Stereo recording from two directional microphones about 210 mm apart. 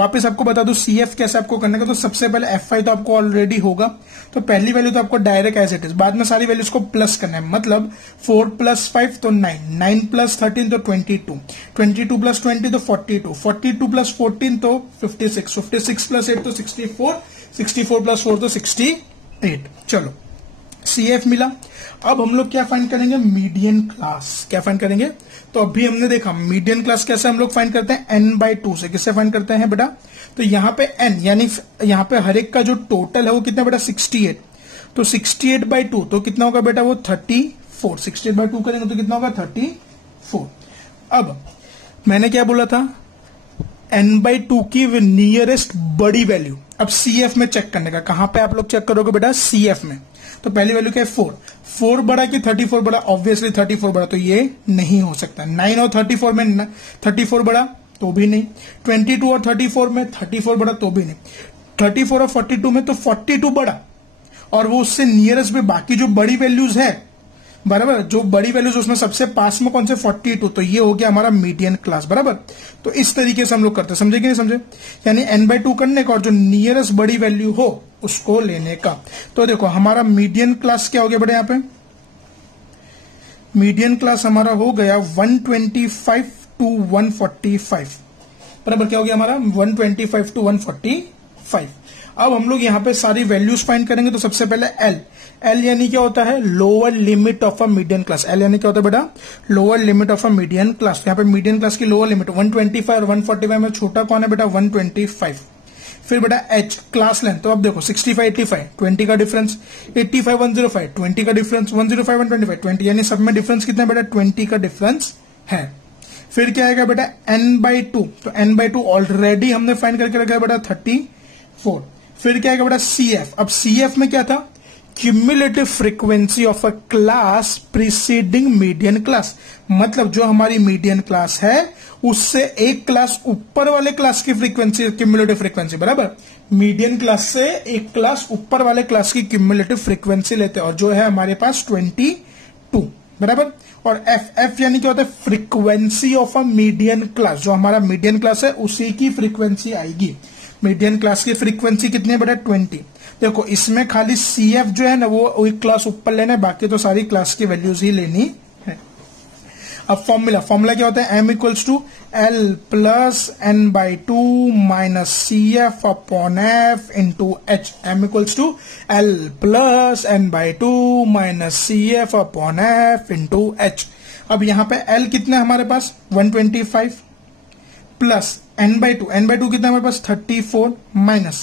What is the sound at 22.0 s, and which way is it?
Speech, 35° left (ahead or behind).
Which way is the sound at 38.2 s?
25° left (ahead or behind).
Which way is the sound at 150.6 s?
50° left (ahead or behind).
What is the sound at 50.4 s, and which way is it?
Speech, 45° left (ahead or behind).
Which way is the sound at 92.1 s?
35° left (ahead or behind).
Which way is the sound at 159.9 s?
40° left (ahead or behind).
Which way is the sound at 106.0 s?
45° left (ahead or behind).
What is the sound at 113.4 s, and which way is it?
Speech, 45° left (ahead or behind).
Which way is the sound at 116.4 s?
45° left (ahead or behind).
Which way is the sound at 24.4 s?
50° left (ahead or behind).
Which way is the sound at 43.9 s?
40° left (ahead or behind).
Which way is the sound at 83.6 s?
45° left (ahead or behind).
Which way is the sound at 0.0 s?
50° left (ahead or behind).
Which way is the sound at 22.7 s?
25° left (ahead or behind).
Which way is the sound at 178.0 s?
45° left (ahead or behind).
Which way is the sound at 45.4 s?
45° left (ahead or behind).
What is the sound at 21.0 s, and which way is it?
Speech, 50° left (ahead or behind).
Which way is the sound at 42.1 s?
50° left (ahead or behind).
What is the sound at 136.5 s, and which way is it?
Speech, 35° left (ahead or behind).